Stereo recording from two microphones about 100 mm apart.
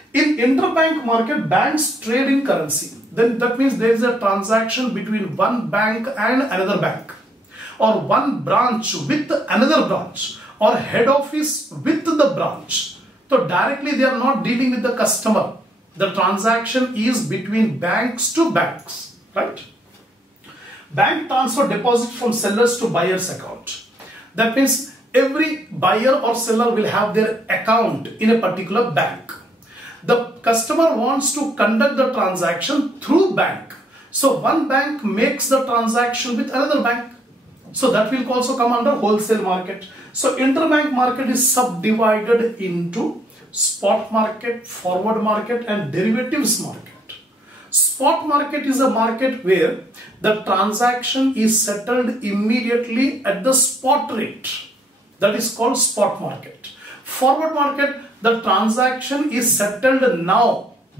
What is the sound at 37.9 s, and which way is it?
Speech, 15° right (ahead or behind).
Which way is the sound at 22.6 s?
15° right (ahead or behind).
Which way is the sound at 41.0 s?
15° right (ahead or behind).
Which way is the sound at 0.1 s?
15° right (ahead or behind).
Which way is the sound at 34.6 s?
15° right (ahead or behind).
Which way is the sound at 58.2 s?
15° right (ahead or behind).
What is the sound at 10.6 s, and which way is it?
Speech, 15° right (ahead or behind).